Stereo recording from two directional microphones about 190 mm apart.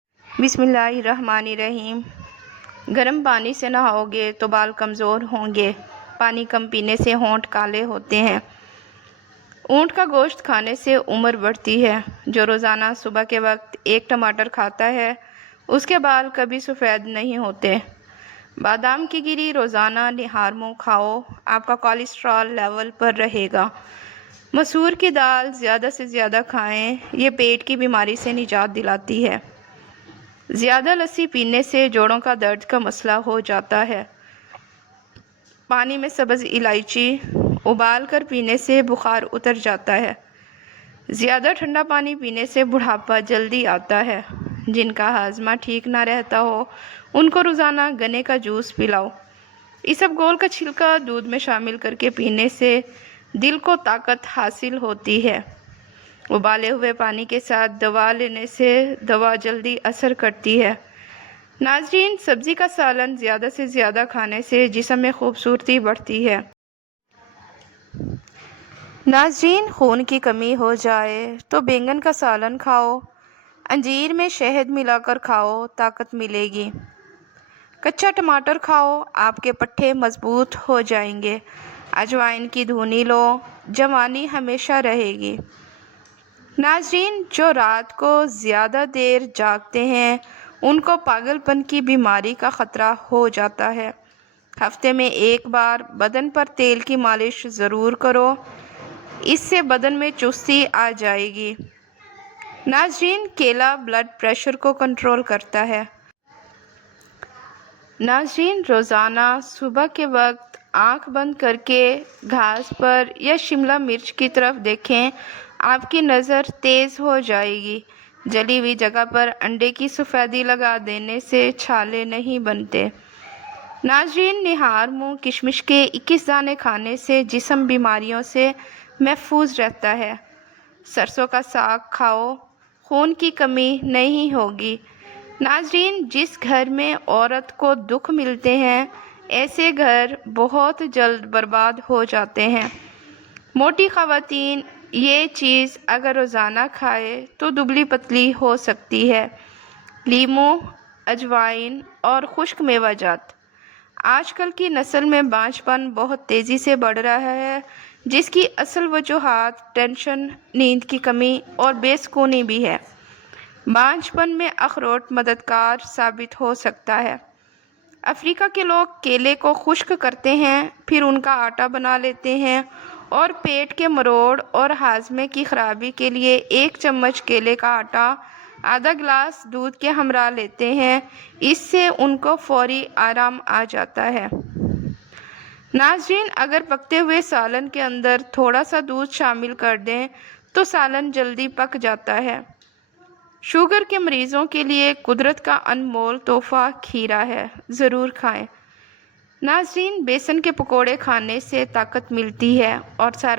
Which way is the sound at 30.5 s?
40° right (ahead or behind).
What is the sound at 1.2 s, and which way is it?
Speech, 35° right (ahead or behind).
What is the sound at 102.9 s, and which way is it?
A woman's voice, 45° right (ahead or behind).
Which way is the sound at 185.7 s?
40° right (ahead or behind).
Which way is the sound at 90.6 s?
40° right (ahead or behind).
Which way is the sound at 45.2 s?
40° right (ahead or behind).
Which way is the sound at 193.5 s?
40° right (ahead or behind).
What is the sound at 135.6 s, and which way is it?
A woman's voice, 40° right (ahead or behind).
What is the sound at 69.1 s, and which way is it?
A woman's voice, 60° right (ahead or behind).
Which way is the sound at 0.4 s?
55° right (ahead or behind).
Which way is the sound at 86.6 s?
45° right (ahead or behind).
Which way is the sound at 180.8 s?
40° right (ahead or behind).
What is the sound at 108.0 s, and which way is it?
A woman's voice, 40° right (ahead or behind).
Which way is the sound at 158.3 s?
40° right (ahead or behind).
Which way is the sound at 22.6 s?
40° right (ahead or behind).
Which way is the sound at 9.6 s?
30° right (ahead or behind).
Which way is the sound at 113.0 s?
40° right (ahead or behind).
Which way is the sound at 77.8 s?
45° right (ahead or behind).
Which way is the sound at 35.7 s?
40° right (ahead or behind).